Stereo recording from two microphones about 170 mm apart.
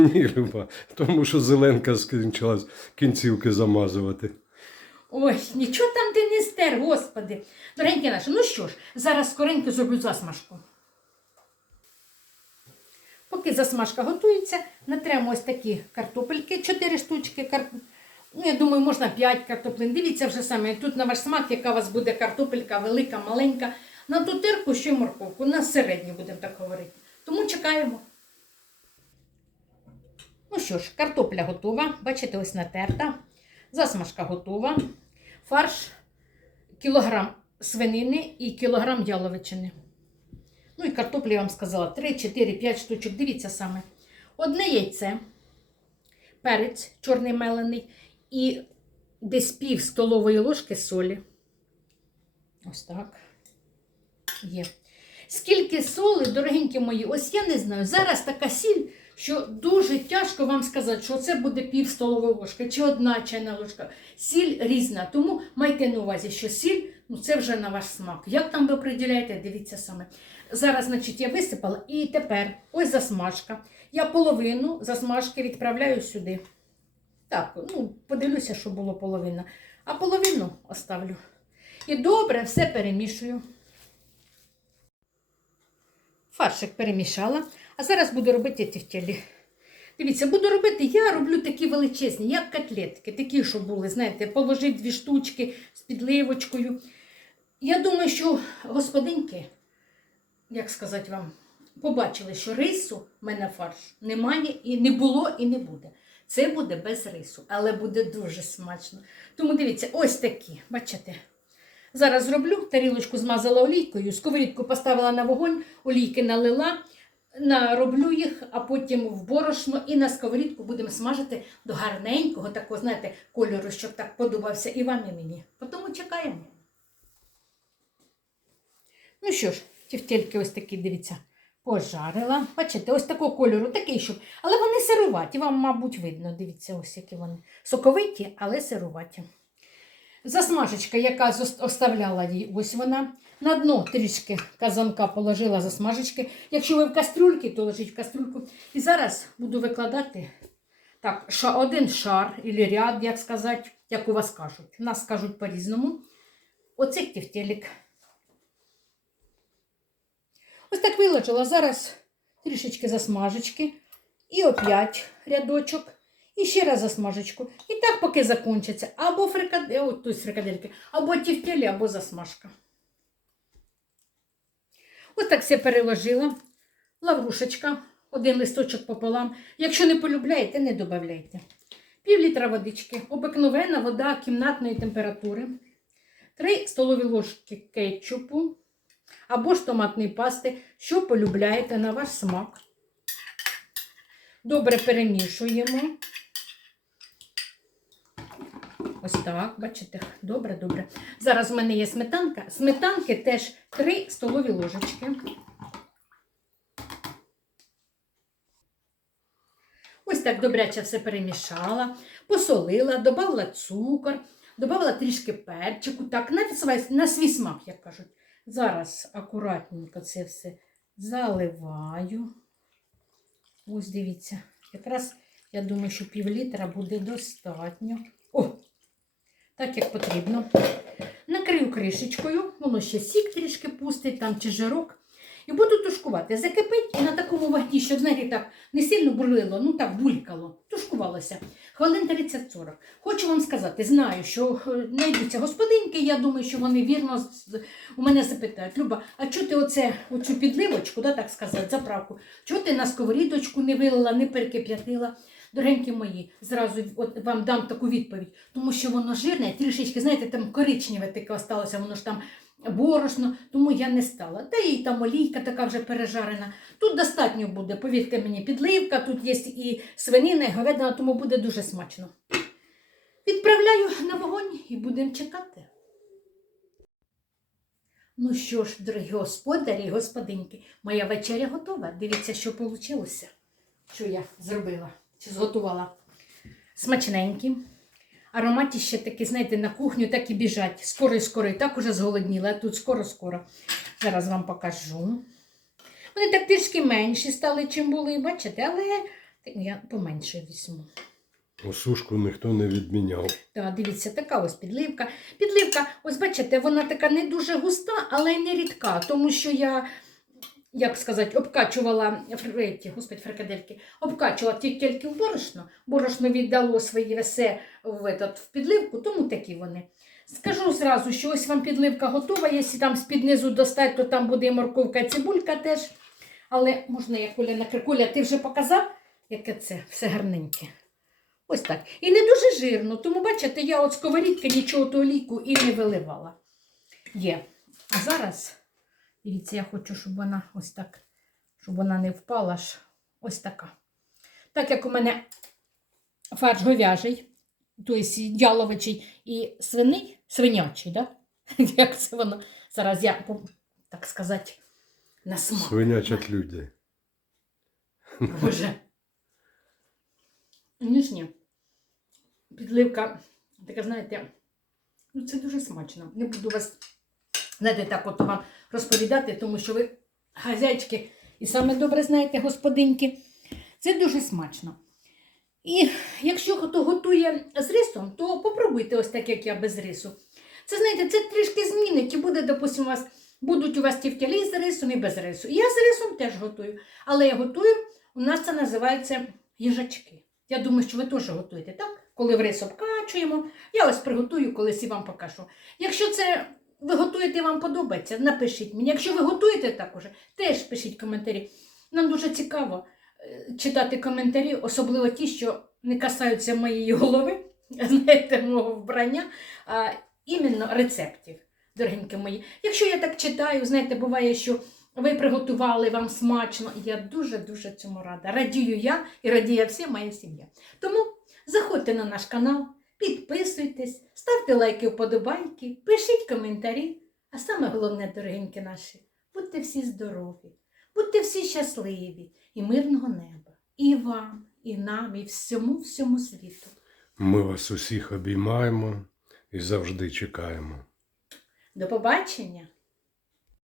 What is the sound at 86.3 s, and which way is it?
Speech, 5° right (ahead or behind).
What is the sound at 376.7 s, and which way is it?
Speech, 15° right (ahead or behind).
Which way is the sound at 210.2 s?
5° right (ahead or behind).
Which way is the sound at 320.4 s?
10° right (ahead or behind).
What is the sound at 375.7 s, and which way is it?
A woman's voice, 45° right (ahead or behind).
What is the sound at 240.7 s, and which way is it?
Speech, 10° right (ahead or behind).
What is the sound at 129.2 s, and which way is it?
Speech, centre (ahead or behind).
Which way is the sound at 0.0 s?
10° left (ahead or behind).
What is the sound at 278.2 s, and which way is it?
Speech, 5° right (ahead or behind).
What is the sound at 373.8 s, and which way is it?
A woman's voice, 50° right (ahead or behind).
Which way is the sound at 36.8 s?
5° right (ahead or behind).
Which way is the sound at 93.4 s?
5° right (ahead or behind).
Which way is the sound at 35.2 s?
10° right (ahead or behind).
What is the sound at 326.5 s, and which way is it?
Speech, 15° right (ahead or behind).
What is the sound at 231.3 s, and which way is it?
Speech, 10° right (ahead or behind).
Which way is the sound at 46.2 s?
Centre (ahead or behind).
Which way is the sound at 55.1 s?
Centre (ahead or behind).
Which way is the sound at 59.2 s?
10° right (ahead or behind).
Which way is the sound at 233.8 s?
10° right (ahead or behind).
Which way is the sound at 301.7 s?
10° left (ahead or behind).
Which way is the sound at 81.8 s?
5° right (ahead or behind).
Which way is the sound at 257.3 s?
10° right (ahead or behind).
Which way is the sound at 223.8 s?
5° right (ahead or behind).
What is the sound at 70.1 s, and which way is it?
A woman's voice, 15° right (ahead or behind).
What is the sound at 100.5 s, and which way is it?
A woman's voice, 5° right (ahead or behind).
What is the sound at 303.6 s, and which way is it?
A woman's voice, 5° right (ahead or behind).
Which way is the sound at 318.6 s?
5° right (ahead or behind).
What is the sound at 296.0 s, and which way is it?
A woman's voice, 5° right (ahead or behind).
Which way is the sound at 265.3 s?
10° right (ahead or behind).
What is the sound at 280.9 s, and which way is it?
Speech, 5° right (ahead or behind).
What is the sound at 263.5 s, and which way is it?
A woman's voice, 10° right (ahead or behind).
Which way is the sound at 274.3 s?
5° right (ahead or behind).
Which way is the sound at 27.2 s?
5° right (ahead or behind).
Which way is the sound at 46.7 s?
Centre (ahead or behind).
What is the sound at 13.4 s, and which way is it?
Speech, 10° right (ahead or behind).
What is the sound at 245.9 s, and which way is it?
A woman's voice, 5° right (ahead or behind).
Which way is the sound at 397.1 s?
5° right (ahead or behind).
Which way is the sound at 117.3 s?
Centre (ahead or behind).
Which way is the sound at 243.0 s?
5° right (ahead or behind).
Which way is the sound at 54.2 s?
Centre (ahead or behind).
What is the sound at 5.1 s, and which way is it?
A woman's voice, 5° right (ahead or behind).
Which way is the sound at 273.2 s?
5° right (ahead or behind).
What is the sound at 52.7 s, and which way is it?
A woman's voice, centre (ahead or behind).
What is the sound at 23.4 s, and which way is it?
A woman's voice, 5° right (ahead or behind).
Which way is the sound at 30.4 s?
Centre (ahead or behind).